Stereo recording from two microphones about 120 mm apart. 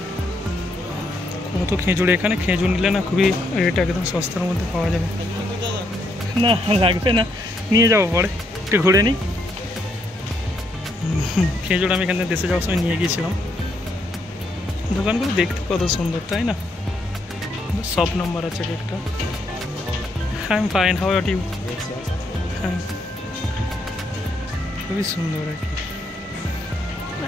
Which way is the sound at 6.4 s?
45° right (ahead or behind).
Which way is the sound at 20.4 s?
5° right (ahead or behind).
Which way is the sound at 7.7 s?
25° right (ahead or behind).